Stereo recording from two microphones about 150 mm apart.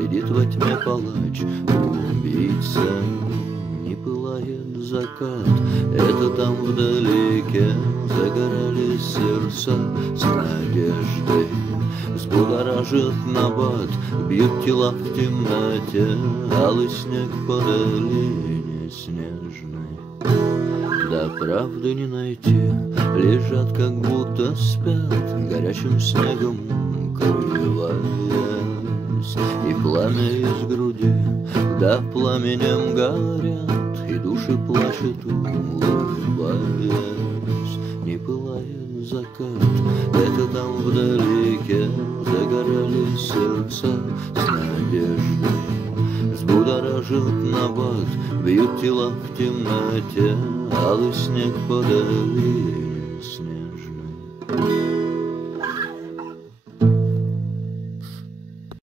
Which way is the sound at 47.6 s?
25° right (ahead or behind).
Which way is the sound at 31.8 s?
10° left (ahead or behind).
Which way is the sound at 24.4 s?
15° left (ahead or behind).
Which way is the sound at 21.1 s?
5° left (ahead or behind).